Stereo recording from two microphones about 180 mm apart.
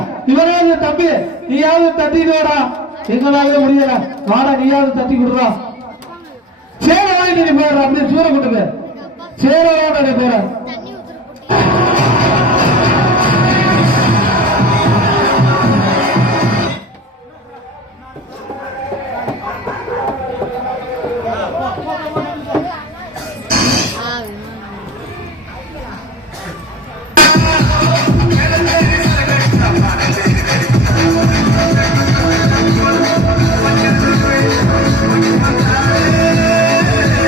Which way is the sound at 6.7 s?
45° right (ahead or behind).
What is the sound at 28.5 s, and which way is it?
Music, 55° right (ahead or behind).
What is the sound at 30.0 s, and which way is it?
Music, 65° right (ahead or behind).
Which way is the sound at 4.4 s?
45° right (ahead or behind).